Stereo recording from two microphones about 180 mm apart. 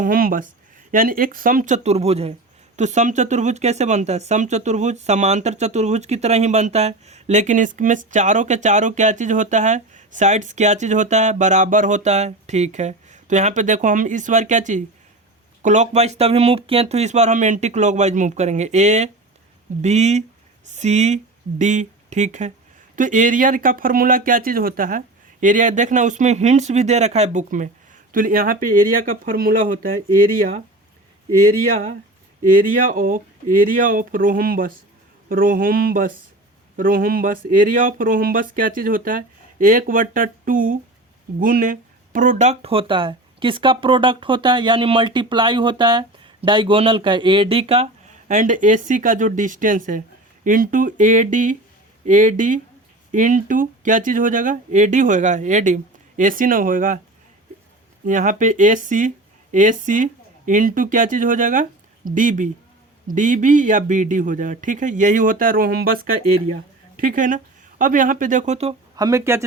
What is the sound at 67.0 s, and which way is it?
Speech, 50° right (ahead or behind).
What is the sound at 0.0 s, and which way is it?
Speech, 50° right (ahead or behind).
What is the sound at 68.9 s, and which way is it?
Speech, 20° right (ahead or behind).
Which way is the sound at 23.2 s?
45° right (ahead or behind).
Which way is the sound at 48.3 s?
45° right (ahead or behind).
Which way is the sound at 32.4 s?
50° right (ahead or behind).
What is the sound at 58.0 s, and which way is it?
Speech, 45° right (ahead or behind).